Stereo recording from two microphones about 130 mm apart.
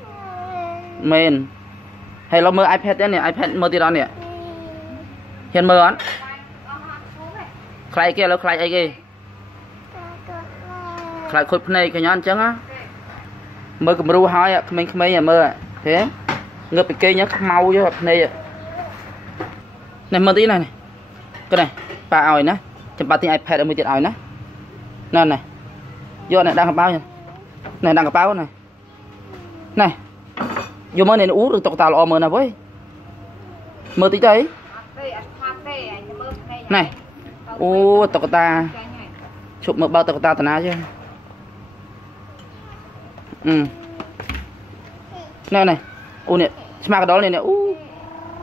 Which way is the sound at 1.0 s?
20° right (ahead or behind).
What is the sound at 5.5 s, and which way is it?
Speech, 10° right (ahead or behind).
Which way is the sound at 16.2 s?
15° right (ahead or behind).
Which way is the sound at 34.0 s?
20° right (ahead or behind).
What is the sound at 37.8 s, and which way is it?
Speech, 15° right (ahead or behind).